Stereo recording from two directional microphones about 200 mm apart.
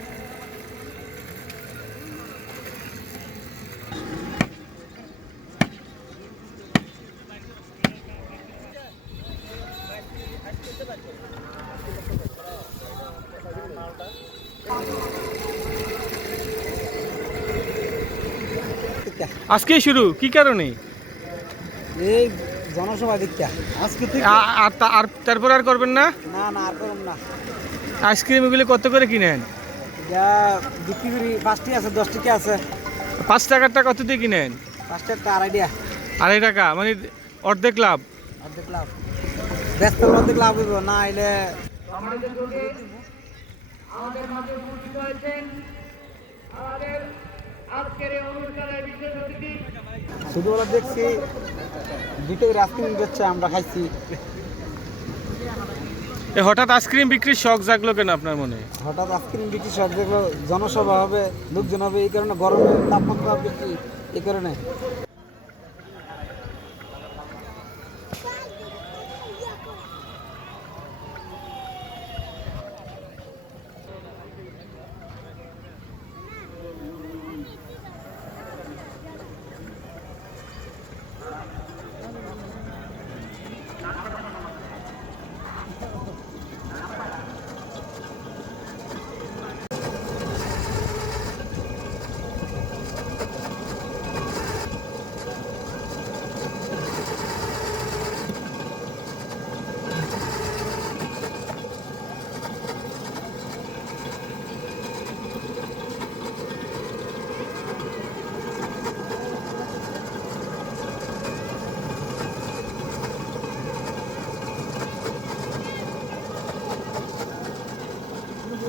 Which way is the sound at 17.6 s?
55° left (ahead or behind).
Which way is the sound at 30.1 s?
35° left (ahead or behind).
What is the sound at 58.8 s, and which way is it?
Speech, 30° left (ahead or behind).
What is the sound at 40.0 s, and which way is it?
Speech, 10° left (ahead or behind).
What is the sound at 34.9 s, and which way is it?
Speech, 40° left (ahead or behind).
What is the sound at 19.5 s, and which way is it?
Speech, 10° left (ahead or behind).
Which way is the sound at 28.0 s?
10° right (ahead or behind).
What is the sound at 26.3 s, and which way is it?
Speech, 35° left (ahead or behind).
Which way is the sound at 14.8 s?
60° left (ahead or behind).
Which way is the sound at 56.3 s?
5° left (ahead or behind).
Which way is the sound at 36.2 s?
5° right (ahead or behind).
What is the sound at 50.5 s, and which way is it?
Speech, 35° left (ahead or behind).